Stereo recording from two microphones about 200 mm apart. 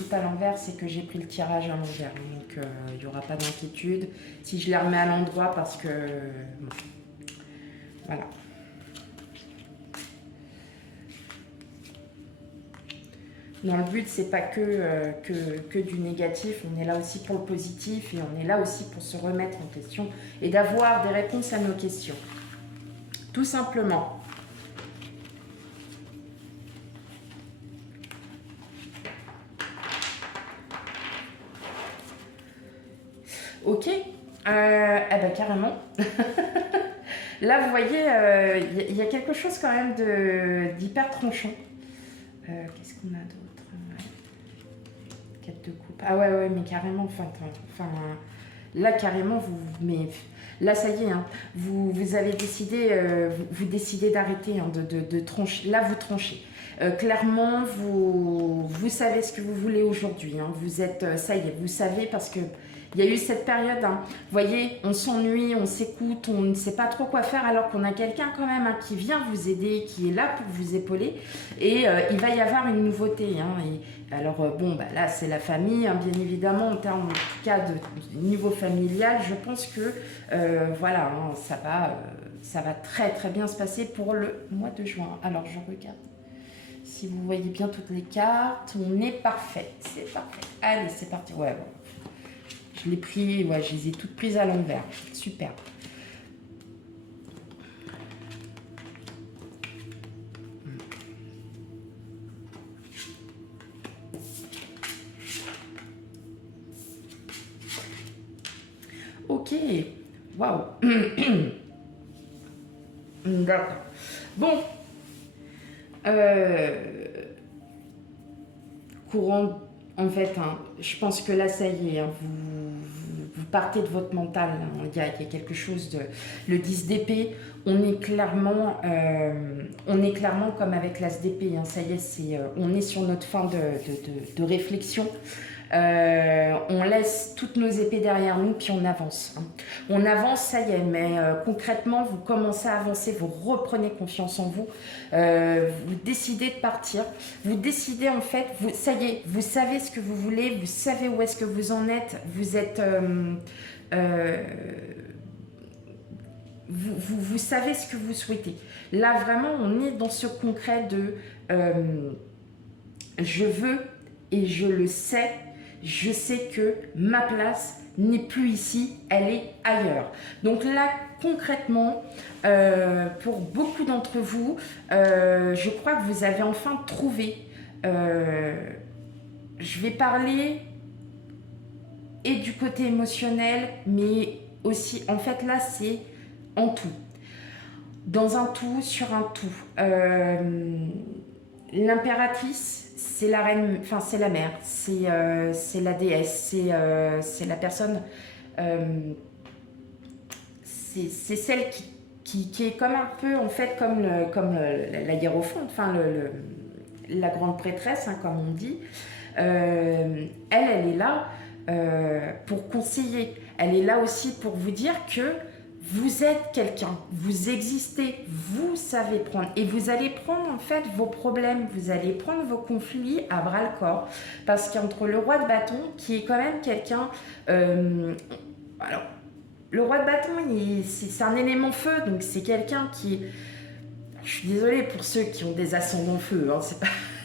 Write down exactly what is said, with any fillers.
à l'envers, c'est que j'ai pris le tirage à l'envers, donc il euh, n'y aura pas d'inquiétude. Si je les remets à l'endroit, parce que... Bon, voilà. Dans le but, c'est pas que, euh, que, que du négatif, on est là aussi pour le positif et on est là aussi pour se remettre en question et d'avoir des réponses à nos questions. Tout simplement. Ok, euh, eh ben carrément. Là, vous voyez, il euh, y, y a quelque chose quand même d'hyper tranchant. Euh, Qu'est-ce qu'on a d'autre? Ouais. Quatre de coupe. Ah ouais, ouais, mais carrément, enfin, enfin là, carrément, vous, mais là, ça y est, hein, vous, vous avez décidé, euh, vous, vous décidez d'arrêter, hein, de, de, de trancher. Là, vous tranchez. Euh, clairement, vous, vous savez ce que vous voulez aujourd'hui. Hein. Vous êtes, euh, ça y est, vous savez parce que il y a eu cette période, hein. Vous voyez, on s'ennuie, on s'écoute, on ne sait pas trop quoi faire alors qu'on a quelqu'un quand même, hein, qui vient vous aider, qui est là pour vous épauler. Et euh, il va y avoir une nouveauté. Hein. Et, alors, euh, bon, bah, là, c'est la famille, hein, bien évidemment, en termes, en tout cas, de, de niveau familial. Je pense que, euh, voilà, hein, ça, va, euh, ça va très, très bien se passer pour le mois de juin. Alors, je regarde. Si vous voyez bien toutes les cartes, on est parfait. C'est parfait. Allez, c'est parti. Ouais, bon. Je l'ai pris, ouais, je les ai toutes prises à l'envers. Super. Ok. Waouh. D'accord. Bon. Euh, courant, en fait, hein, je pense que là, ça y est, hein, vous, vous partez de votre mental. Hein, il y a, il y a quelque chose de... Le dix d'épée, on est clairement, euh, on est clairement comme avec l'as d'épée. Hein, ça y est, c'est, euh, on est sur notre fin de, de, de, de réflexion. Euh, on laisse toutes nos épées derrière nous, puis on avance. Hein. On avance, ça y est, mais euh, concrètement, vous commencez à avancer, vous reprenez confiance en vous, euh, vous décidez de partir, vous décidez en fait, vous, ça y est, vous savez ce que vous voulez, vous savez où est-ce que vous en êtes, vous êtes... Euh, euh, vous, vous, vous savez ce que vous souhaitez. Là, vraiment, on est dans ce concret de euh, je veux et je le sais. Je sais que ma place n'est plus ici, elle est ailleurs. Donc là, concrètement, euh, pour beaucoup d'entre vous, euh, je crois que vous avez enfin trouvé, euh, je vais parler et du côté émotionnel, mais aussi, en fait là, c'est en tout. Dans un tout, sur un tout. Euh, L'impératrice, c'est la reine, enfin c'est la mère, c'est euh, la déesse, c'est euh, la personne, euh, c'est celle qui, qui, qui est comme un peu, en fait, comme, le, comme le, la hiérophante, enfin le, le, la grande prêtresse, hein, comme on dit. Euh, elle, elle est là euh, pour conseiller. Elle est là aussi pour vous dire que vous êtes quelqu'un, vous existez, vous savez prendre. Et vous allez prendre en fait vos problèmes, vous allez prendre vos conflits à bras-le-corps. Parce qu'entre le roi de bâton, qui est quand même quelqu'un... Euh, alors, le roi de bâton, c'est un élément feu, donc c'est quelqu'un qui... Je suis désolée pour ceux qui ont des ascendants feu, hein, c'est pas...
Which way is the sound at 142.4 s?
55° left (ahead or behind).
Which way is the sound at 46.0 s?
50° left (ahead or behind).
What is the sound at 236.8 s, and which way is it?
Speech, 55° left (ahead or behind).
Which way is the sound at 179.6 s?
60° left (ahead or behind).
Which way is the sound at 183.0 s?
55° left (ahead or behind).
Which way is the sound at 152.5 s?
55° left (ahead or behind).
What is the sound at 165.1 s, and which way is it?
A woman's voice, 55° left (ahead or behind).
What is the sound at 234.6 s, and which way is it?
Speech, 60° left (ahead or behind).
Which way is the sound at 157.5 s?
55° left (ahead or behind).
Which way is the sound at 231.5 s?
60° left (ahead or behind).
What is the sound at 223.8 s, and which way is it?
Speech, 60° left (ahead or behind).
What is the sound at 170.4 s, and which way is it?
A woman's voice, 55° left (ahead or behind).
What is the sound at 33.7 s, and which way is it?
Sheep, 55° left (ahead or behind).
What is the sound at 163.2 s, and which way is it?
A woman's voice, 55° left (ahead or behind).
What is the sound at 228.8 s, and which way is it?
Speech, 60° left (ahead or behind).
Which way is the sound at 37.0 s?
50° left (ahead or behind).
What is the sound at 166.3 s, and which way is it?
Speech, 60° left (ahead or behind).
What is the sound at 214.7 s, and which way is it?
Speech, 60° left (ahead or behind).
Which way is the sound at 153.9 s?
55° left (ahead or behind).